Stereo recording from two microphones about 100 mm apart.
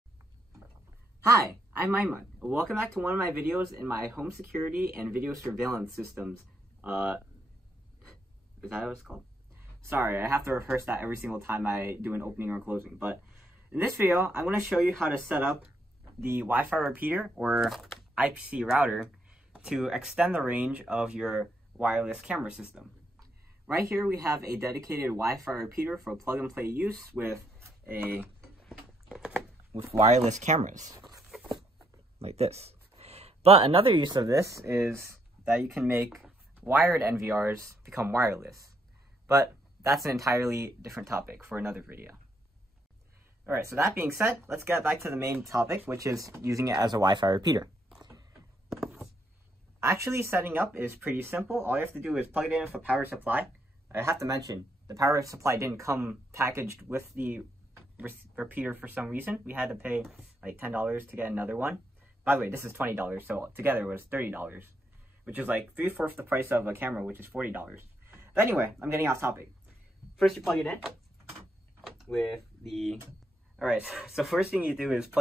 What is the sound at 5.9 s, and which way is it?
Speech, 5° right (ahead or behind).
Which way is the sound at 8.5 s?
10° right (ahead or behind).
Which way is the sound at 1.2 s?
25° right (ahead or behind).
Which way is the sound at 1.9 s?
15° right (ahead or behind).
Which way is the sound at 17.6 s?
Centre (ahead or behind).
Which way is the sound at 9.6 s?
25° right (ahead or behind).